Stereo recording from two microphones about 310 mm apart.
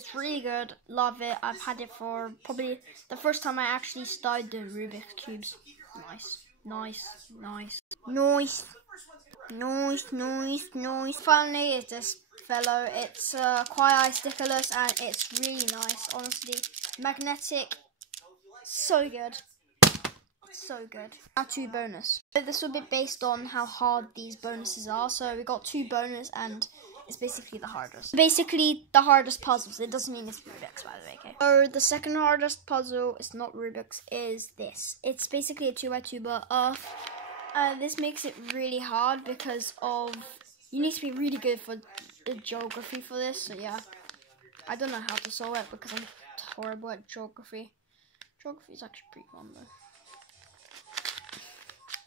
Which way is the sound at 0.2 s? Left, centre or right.
Centre.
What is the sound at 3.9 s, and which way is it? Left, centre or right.
Speech, centre.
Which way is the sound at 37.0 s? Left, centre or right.
Centre.